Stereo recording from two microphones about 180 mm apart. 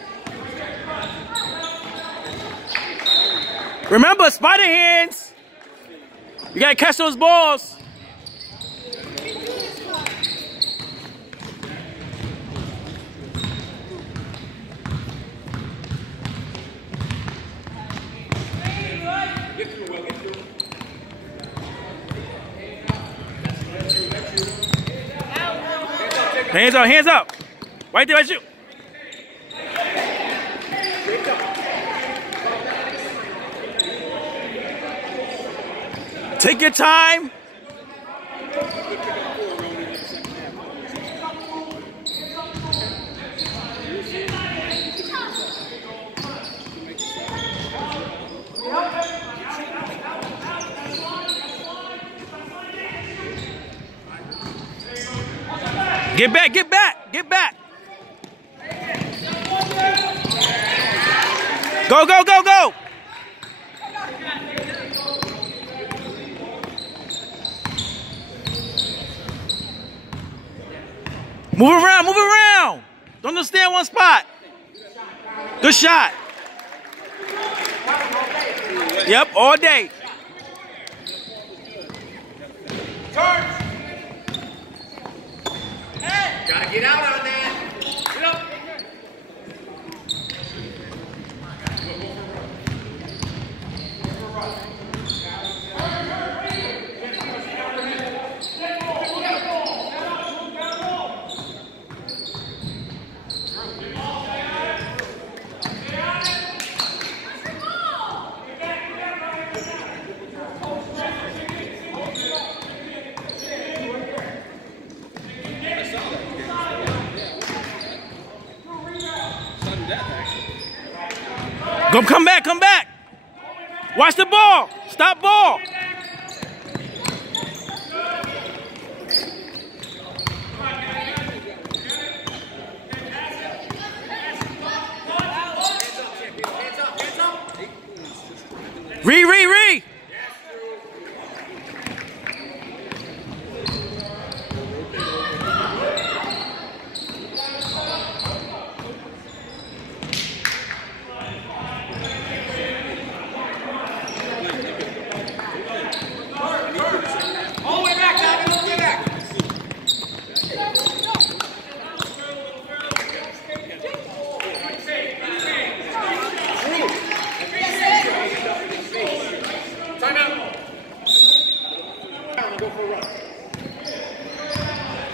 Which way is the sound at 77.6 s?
35° left (ahead or behind).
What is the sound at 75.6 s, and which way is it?
A man's voice, 5° left (ahead or behind).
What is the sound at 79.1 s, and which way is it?
Speech, 5° left (ahead or behind).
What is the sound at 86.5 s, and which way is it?
Basketball bounce, 65° left (ahead or behind).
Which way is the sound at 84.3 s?
Centre (ahead or behind).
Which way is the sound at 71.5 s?
5° right (ahead or behind).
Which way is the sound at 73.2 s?
5° right (ahead or behind).